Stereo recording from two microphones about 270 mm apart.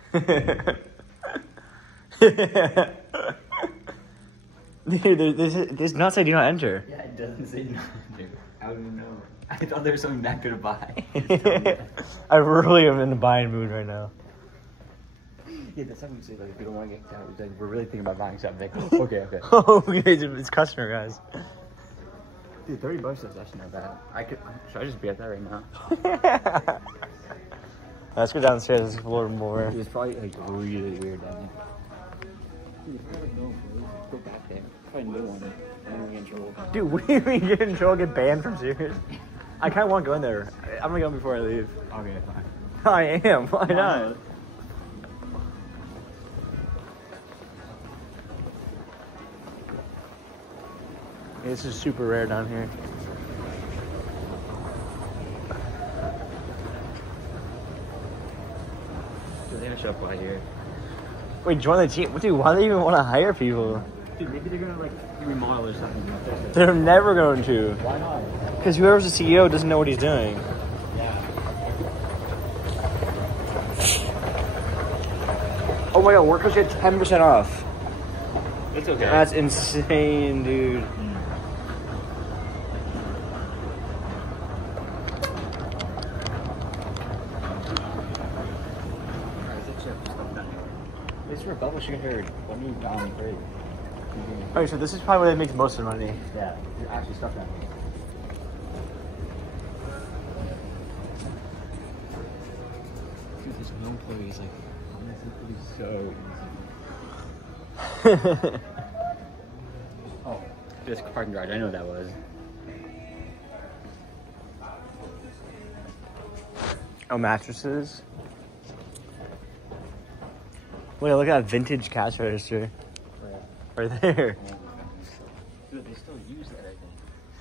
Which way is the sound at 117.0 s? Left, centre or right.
Centre.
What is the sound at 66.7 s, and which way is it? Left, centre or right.
Speech, centre.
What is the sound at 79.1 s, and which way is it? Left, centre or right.
Speech, centre.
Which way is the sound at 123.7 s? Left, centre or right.
Centre.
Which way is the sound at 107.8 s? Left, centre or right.
Centre.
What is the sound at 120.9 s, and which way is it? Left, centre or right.
Speech, centre.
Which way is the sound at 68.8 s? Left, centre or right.
Centre.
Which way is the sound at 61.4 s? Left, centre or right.
Centre.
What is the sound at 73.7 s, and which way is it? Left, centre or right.
Vehicle, right.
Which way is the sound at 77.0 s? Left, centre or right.
Centre.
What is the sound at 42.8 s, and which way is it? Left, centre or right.
Speech, centre.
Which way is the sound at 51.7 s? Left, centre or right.
Centre.